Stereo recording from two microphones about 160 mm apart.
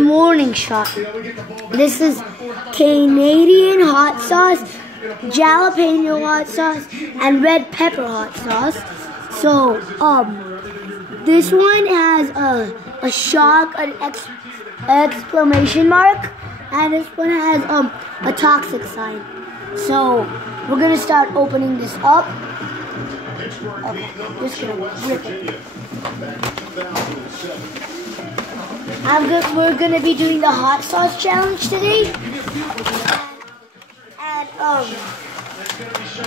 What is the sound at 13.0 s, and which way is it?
A woman's voice, 10° right (ahead or behind).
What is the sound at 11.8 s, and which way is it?
A child's voice, 35° right (ahead or behind).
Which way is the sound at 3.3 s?
5° right (ahead or behind).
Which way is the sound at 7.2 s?
5° right (ahead or behind).